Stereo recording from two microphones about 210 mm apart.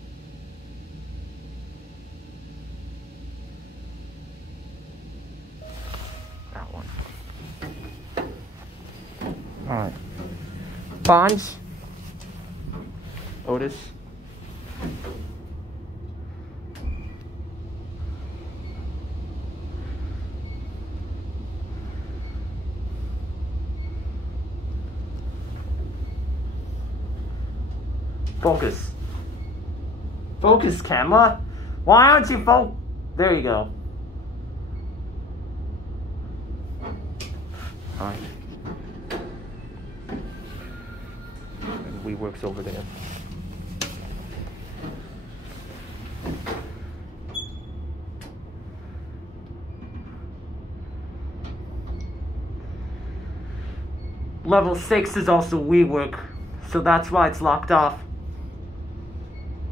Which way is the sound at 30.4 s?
20° left (ahead or behind).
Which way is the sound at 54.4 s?
Centre (ahead or behind).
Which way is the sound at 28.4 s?
15° left (ahead or behind).